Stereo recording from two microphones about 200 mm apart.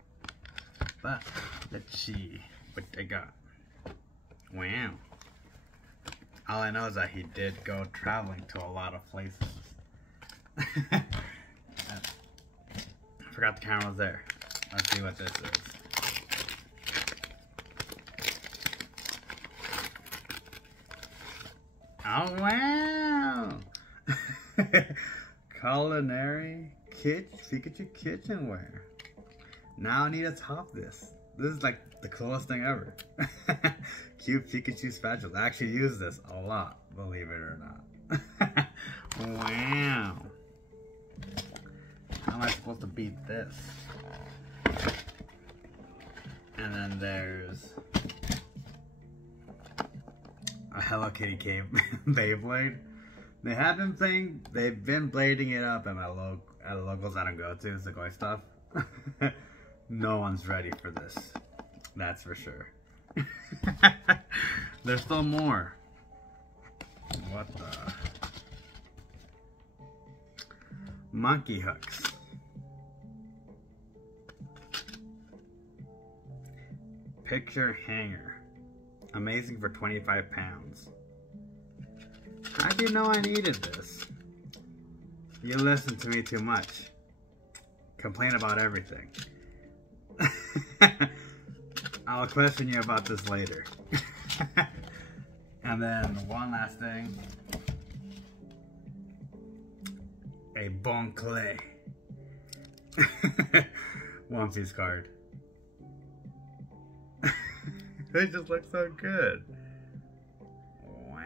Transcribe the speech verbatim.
But let's see what I got. Wow. All I know is that he did go traveling to a lot of places. I forgot the camera was there. Let's see what this is. Oh wow! Culinary kit Pikachu kitchenware. Now I need to top this. This is like the coolest thing ever. Cute Pikachu spatula. I actually use this a lot, believe it or not. Wow. How am I supposed to beat this? And then there's a Hello Kitty cave Beyblade. They have been playing, they've been blading it up at my lo at locals I don't go to, Segoy stuff. No one's ready for this. That's for sure. There's still more. What the? Monkey hooks. Picture hanger. Amazing for twenty-five pounds. How do you know I needed this? You listen to me too much. Complain about everything. I'll question you about this later. And then one last thing. A Bon Clay. One piece card. They just look so good.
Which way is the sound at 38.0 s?
15° left (ahead or behind).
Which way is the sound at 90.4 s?
15° left (ahead or behind).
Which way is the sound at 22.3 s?
5° left (ahead or behind).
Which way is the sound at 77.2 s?
15° left (ahead or behind).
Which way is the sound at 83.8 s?
15° left (ahead or behind).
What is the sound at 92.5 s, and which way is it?
Speech, 5° left (ahead or behind).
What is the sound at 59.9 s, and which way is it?
Speech, 15° left (ahead or behind).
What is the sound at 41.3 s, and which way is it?
Music, 40° left (ahead or behind).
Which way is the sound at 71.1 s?
15° left (ahead or behind).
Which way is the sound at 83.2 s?
5° left (ahead or behind).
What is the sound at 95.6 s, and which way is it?
Speech, 10° left (ahead or behind).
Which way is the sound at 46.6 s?
5° left (ahead or behind).